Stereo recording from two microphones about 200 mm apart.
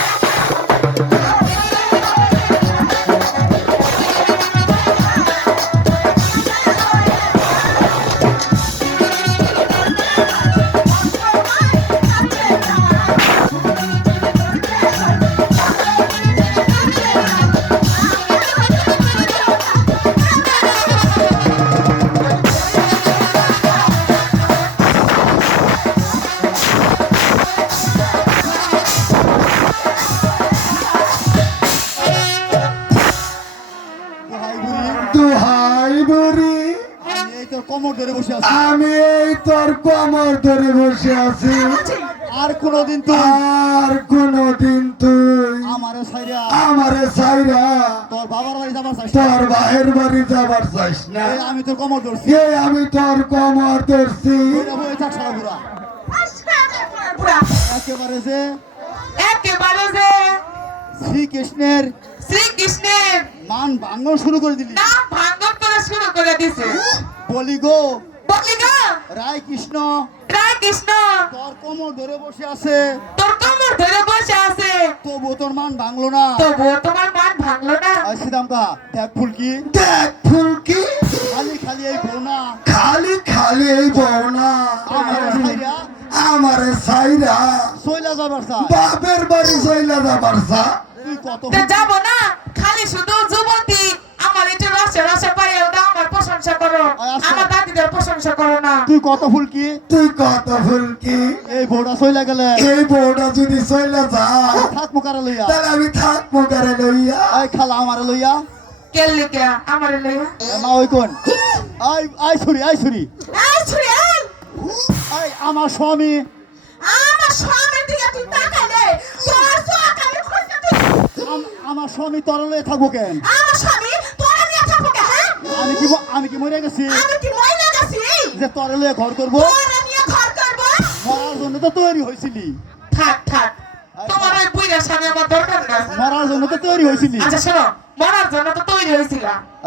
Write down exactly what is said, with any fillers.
আমি এই তোর কোমর ধরে বসে আছি আর কোনদিন তুই আর কোনদিন তুই আমারে ছাইরা আমারে ছাইরা তোর বাবার বাড়ি যাবার চাইছ তোর ভাইয়ের বাড়ি যাবার চাইছ না আমি তোর কোমর ধরছি এই আমি তোর কোমর ধরছি ওই থাক সারা পুরা পুরা একেবারে যে একেবারে যে শ্রীকৃষ্ণের শ্রীকৃষ্ণের মান ভাঙন শুরু করে দিলি না ভাঙন করে শুরু করে দিছে বলি গো বলি গো রায় কৃষ্ণ রায় কৃষ্ণ তোর কোমর ধরে বসে আছে তোর কোমর ধরে বসে আছে তবু তোর মান ভাঙলো না তবু তোমার মান ভাঙলো না আসিদাম কা দেখ ফুলকি দেখ ফুলকি খালি খালি এই বউনা খালি খালি এই বউনা আমার ছাইরা আমার ছাইরা সইলা যাবার চা বাপের বাড়ি সইলা যাবার চা তুই কত যাব না খালি শুধু যুবতী আমার একটু রসে রসে পাইও দাও আমার প্রশংসা করো আমার দাদিদের প্রশংসা করো না তুই কত ফুলকি তুই কত ফুলকি এই বউটা সইলা গেলে এই বউটা যদি সইলা যায় থাক মুকারে লইয়া তাহলে আমি থাক মুকারে লইয়া এই খালা আমারে লইয়া কেলে কে আমারে লইয়া মা ওই কোন আই আই ছুরি আই ছুরি আই ছুরি আই আই আমার স্বামী আমার স্বামীর দিকে তুই তাকালে তোর চোখ আমি খুঁজতে তুই আমার স্বামী তোর লয়ে থাকবো কেন আমার স্বামী তোর লয়ে থাকবো কেন আমি কি আমি কি মরে গেছি আমি কি মরে গেছি যে তোর লয়ে ঘর করব তোর নিয়ে ঘর করব মরার জন্য তো তৈরি হইছিলি থাক থাক তোমার ওই বুইড়ার সামনে আমার দরকার না মরার জন্য তো তৈরি হইছিলি আচ্ছা শোনো মরার জন্য তো তৈরি হইছিলা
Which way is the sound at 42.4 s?
50° left (ahead or behind).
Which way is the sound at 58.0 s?
50° left (ahead or behind).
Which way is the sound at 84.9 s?
45° left (ahead or behind).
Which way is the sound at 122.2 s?
40° left (ahead or behind).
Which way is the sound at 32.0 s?
40° left (ahead or behind).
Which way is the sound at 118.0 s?
70° left (ahead or behind).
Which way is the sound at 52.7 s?
55° left (ahead or behind).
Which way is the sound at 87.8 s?
40° left (ahead or behind).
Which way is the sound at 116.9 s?
70° left (ahead or behind).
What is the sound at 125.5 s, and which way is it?
A man's voice, 40° left (ahead or behind).